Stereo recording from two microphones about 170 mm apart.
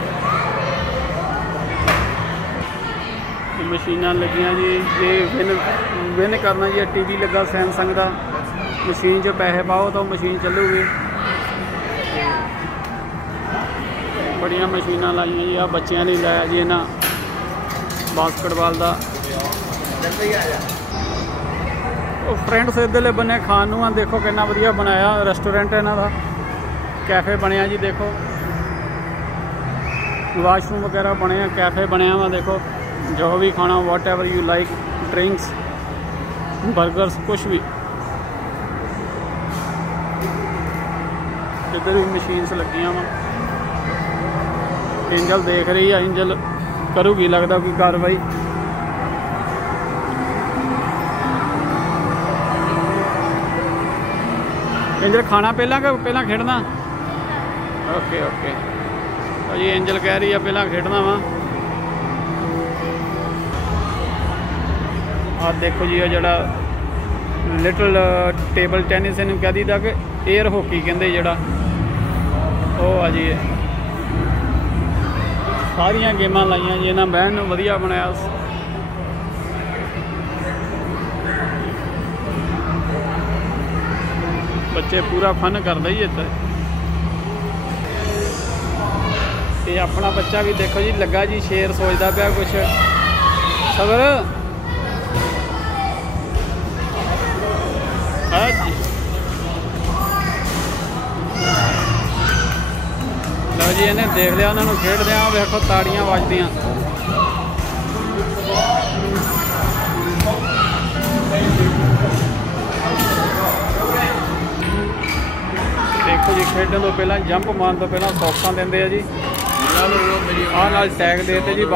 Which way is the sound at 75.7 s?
30° right (ahead or behind).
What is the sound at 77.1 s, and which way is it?
Speech, 20° right (ahead or behind).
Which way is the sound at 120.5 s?
10° right (ahead or behind).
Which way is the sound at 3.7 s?
10° right (ahead or behind).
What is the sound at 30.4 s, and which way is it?
Speech, 15° right (ahead or behind).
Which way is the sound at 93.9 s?
10° right (ahead or behind).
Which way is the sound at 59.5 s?
5° right (ahead or behind).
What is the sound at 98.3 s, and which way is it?
Speech, 5° right (ahead or behind).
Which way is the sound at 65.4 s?
15° right (ahead or behind).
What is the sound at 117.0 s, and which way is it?
Speech, 10° right (ahead or behind).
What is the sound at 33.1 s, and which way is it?
Speech, 25° right (ahead or behind).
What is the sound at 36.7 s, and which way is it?
Speech, 30° right (ahead or behind).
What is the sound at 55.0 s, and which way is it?
Speech, 15° right (ahead or behind).